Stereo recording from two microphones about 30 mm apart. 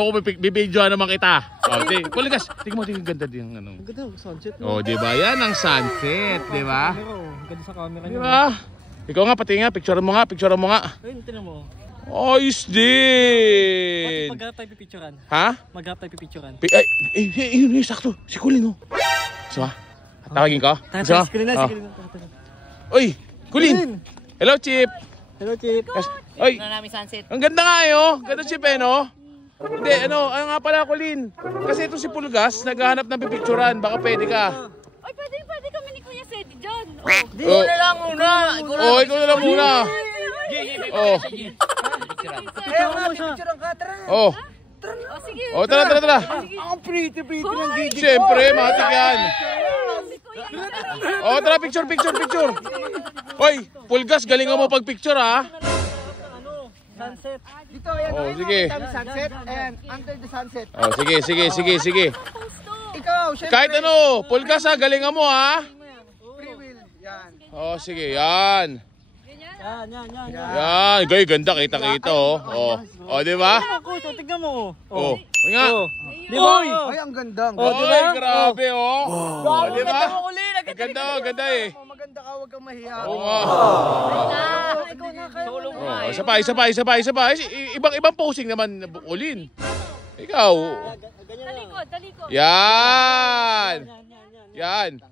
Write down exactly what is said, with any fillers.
Ako bibidyoan naman kita. Oh, di, kuligas. Tingnan mo, tingnan ganda din ano. Ang ganda, sunset. Oh, di ba? Yan ang sunset, di ba? Ang ganda sa camera niyo. Di ba? Ikaw nga pati nga, picture mo nga, picture mo nga. Ayun, tingnan mo. Ayos din. Mag-harap tayo pipicturean. Ha? Mag-harap tayo pipicturean. Ay, eh, eh, yun, yun, sakto. Si Kulin, oh. So, tawagin ko? Si Kulin na, si Kulin na. Oy, Kulin. Hello, Chip. Hello, Chip. Oy. Ang ganda nga eh, oh. Ganda, Chip, eh, no? Hindi, ano, ano nga pala, Kulin. Kasi ito si Pulgas, naghahanap ng pipicturean. Baka pwede ka. Ay, pwede, pwede kami ni Kuya Sedi dyan. Ikaw na lang muna. Oh, ikaw na lang muna. Oh. Oh. Oh, tara, tara, tara. Ang pretty, pretty ng Gigi. Siyempre, matik yan. Oh, tara, picture, picture, picture. Oy, Pulgas, galingan mo pag picture, ha? Sunset. Dito, ayan. Oh, sige. Sunset, ayan, under the sunset. Oh, sige, sige, sige, sige. Ikaw, syempre. Kahit ano, Pulgas, ha, galingan mo, ha? Free will, yan. Oh, sige, yan. Yan, yan, yan. Yan, gay, ganda, kita-kita, oh. Oh, oh, di ba? Tignan mo. Oh, nga. Di ba? Ay, ang ganda. Oh, grabe, oh. Oh, di ba? Ganda, ganda, eh. Maganda ka, huwag kang mahiya. Oo nga. Oh, isa pa, isa pa, isa pa, isa pa. Ibang-ibang posing naman, Ulin. Ikaw. Talikod, talikod. Yan. Yan.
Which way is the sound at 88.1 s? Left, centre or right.
Centre.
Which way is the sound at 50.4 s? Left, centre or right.
Left.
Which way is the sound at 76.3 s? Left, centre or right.
Left.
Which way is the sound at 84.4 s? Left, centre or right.
Left.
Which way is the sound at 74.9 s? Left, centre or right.
Centre.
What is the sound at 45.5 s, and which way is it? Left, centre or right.
Speech, centre.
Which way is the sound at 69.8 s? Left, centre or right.
Left.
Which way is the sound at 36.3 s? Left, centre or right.
Left.